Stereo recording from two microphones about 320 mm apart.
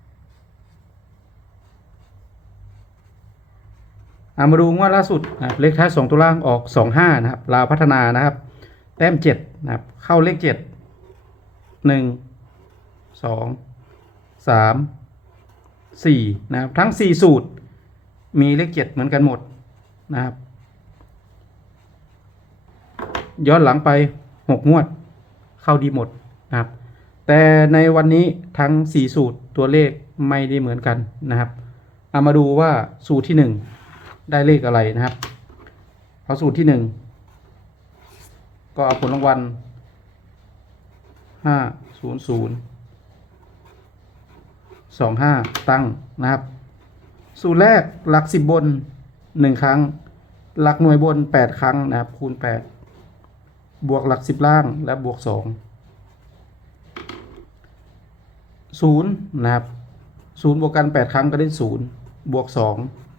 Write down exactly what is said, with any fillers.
เอามาดูว่าล่าสุดนะเลขท้ายสองตัวล่างออกสองห้านะครับลาวพัฒนานะครับแต้มเจ็ดนะครับเข้าเลขเจ็ดหนึ่งสองสามสี่นะครับทั้งสี่สูตรมีเลขเจ็ดเหมือนกันหมดนะครับย้อนหลังไปหกงวดเข้าดีหมดนะครับแต่ในวันนี้ทั้งสี่สูตรตัวเลขไม่ได้เหมือนกันนะครับเอามาดูว่าสูตรที่หนึ่งได้เลขอะไรนะครับเอาสูตรที่หนึ่งก็เอาผลรางวัลห้าศูนย์ศูนย์สองห้าตั้งนะครับสูตรแรกหลักสิบบนหนึ่งครั้งหลักหน่วยบนแปดครั้งนะครับคูณแปดบวกหลักสิบล่างและบวกสองศูนย์นะครับศูนย์บวกกันแปดครั้งก็ได้ศูนย์บวกสอง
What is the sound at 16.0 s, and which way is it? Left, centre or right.
Speech, centre.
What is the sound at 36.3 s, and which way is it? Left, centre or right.
Speech, centre.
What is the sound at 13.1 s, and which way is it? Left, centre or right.
Speech, centre.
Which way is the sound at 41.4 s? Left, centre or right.
Centre.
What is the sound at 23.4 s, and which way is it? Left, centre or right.
Speech, centre.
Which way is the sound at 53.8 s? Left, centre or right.
Centre.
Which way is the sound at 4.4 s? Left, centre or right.
Centre.